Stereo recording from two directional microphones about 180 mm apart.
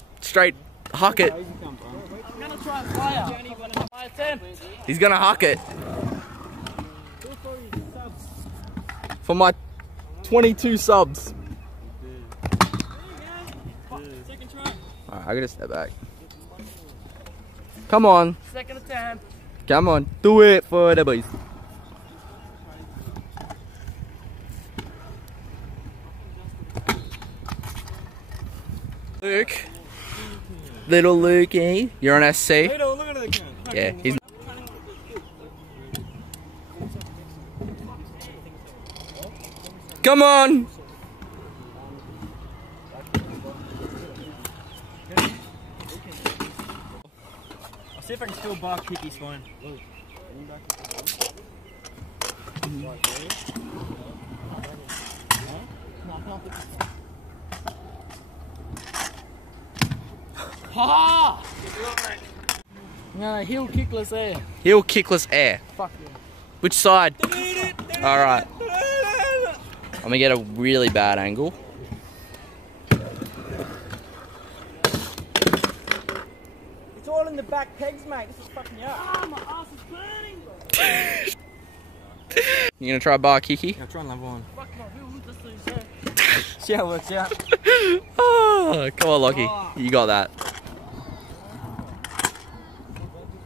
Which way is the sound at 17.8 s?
10° right (ahead or behind).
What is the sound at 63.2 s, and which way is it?
Speech, 25° left (ahead or behind).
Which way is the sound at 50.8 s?
5° left (ahead or behind).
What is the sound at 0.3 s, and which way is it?
Speech, 10° right (ahead or behind).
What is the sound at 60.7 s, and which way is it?
Speech, 35° right (ahead or behind).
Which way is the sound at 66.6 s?
5° right (ahead or behind).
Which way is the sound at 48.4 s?
10° left (ahead or behind).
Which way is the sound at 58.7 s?
Centre (ahead or behind).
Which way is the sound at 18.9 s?
5° left (ahead or behind).